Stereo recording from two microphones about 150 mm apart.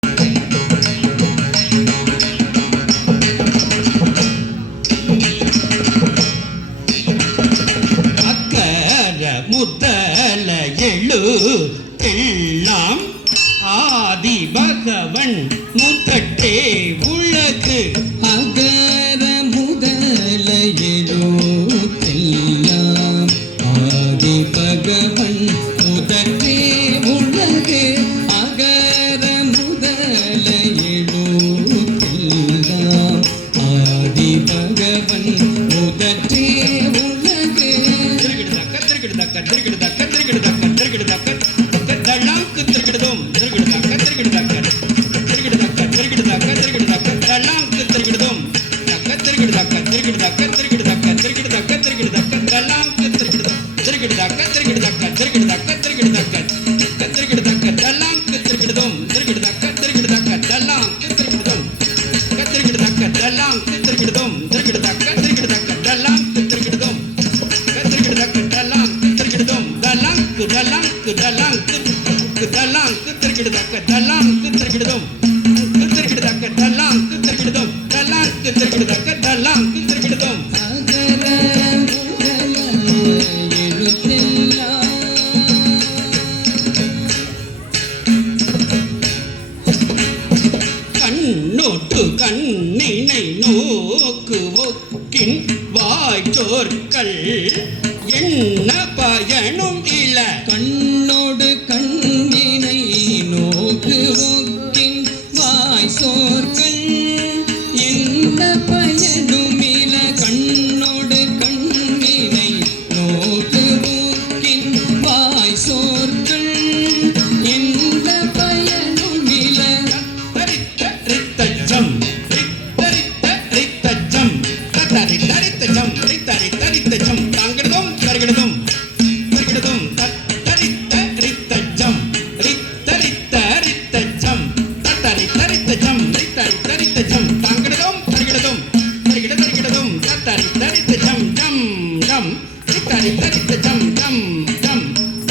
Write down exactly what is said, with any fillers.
முதல எழு எல்லாம் ஆதி பகவன் முத்தட்டே உலகு அகர முதல எழு எல்லாம் ஆதி பகவன் முதட்டே உலகு அகர முதல எழு எல்லாம் ஆதி பகவன் முதட்டே கண்ணோட்டு கண்ணினை நோக்கு ஒக்கின் வாய்ச்சோர்கள் என்ன பயனும் இல கண்ணோடு கண்ணினை நோக்கு ஒக்கின் வாய்ச்சோர்கள் என்ன பயனும் இல கண்ணோடு கண்ணினை நோக்கு ஒக்கின் வாய்ச்சோர்கள் என்ன பயனும் இல ரித்தஜம் ரித்தரித்த ரித்தஜம் தத்தரி தரித்தஜம் ரித்தரி தரித்தஜம் தாங்கிடுதும் தருகிடுதும் தருகிடுதும் தத்தரித்த ரித்தஜம் ரித்தரித்த ரித்தஜம் தத்தரி தரித்தஜம் ரித்தரி தரித்தஜம் தாங்கிடுதும் தருகிடுதும் தருகிட தருகிடுதும் தத்தரி தரித்தஜம் ஜம் ஜம் ரித்தரி தரித்தஜம் ஜம்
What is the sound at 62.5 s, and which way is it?
Music, 45° right (ahead or behind).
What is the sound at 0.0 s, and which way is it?
Music, 50° right (ahead or behind).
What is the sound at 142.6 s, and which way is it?
Music, 45° right (ahead or behind).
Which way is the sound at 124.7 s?
45° right (ahead or behind).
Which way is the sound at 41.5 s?
50° right (ahead or behind).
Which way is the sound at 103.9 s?
45° right (ahead or behind).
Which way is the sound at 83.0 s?
45° right (ahead or behind).